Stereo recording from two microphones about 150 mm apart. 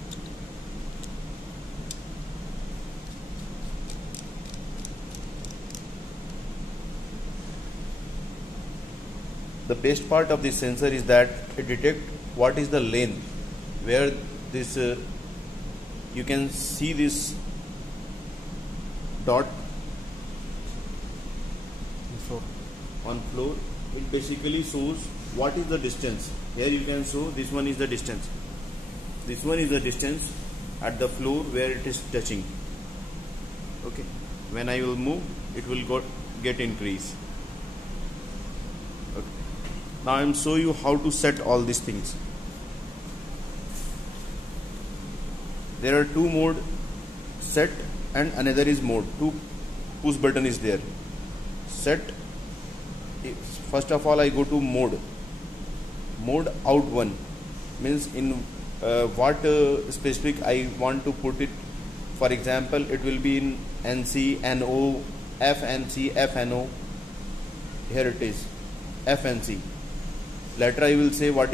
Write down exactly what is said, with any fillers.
The best part of this sensor is that it detects what is the length, where this uh, you can see this dot floor. on floor. It basically shows what is the distance. Here you can show this one is the distance. This one is the distance at the floor where it is touching. Okay. When I will move, it will go, get increase. Okay. Now I am show you how to set all these things. There are two mode, set and another is mode. Two push button is there. Set. First of all, I go to mode. Mode out one means in uh, what uh, specific I want to put it. For example, it will be in N C, N O, F N C, F N O. Here it is, F N C. Later I will say what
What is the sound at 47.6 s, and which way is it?
Speech, 15° left (ahead or behind).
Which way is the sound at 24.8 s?
30° left (ahead or behind).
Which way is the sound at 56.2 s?
10° left (ahead or behind).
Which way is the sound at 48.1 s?
15° left (ahead or behind).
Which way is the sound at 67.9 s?
10° left (ahead or behind).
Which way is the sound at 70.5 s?
10° left (ahead or behind).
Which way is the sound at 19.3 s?
20° left (ahead or behind).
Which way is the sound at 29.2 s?
15° left (ahead or behind).